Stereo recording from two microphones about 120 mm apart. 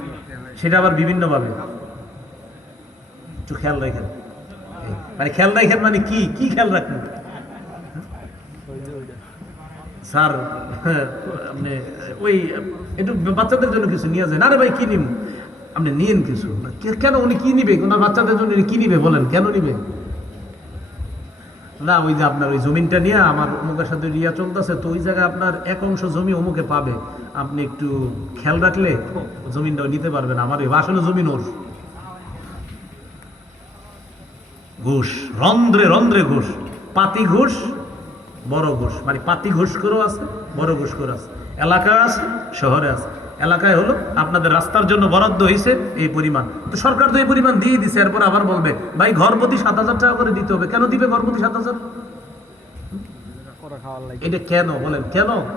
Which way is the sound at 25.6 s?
70° right (ahead or behind).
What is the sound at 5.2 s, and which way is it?
A man's voice, 75° right (ahead or behind).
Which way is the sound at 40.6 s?
30° right (ahead or behind).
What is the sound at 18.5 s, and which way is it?
A man's voice, 70° right (ahead or behind).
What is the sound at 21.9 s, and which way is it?
A man's voice, 65° right (ahead or behind).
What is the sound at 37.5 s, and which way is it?
A man's voice, 70° right (ahead or behind).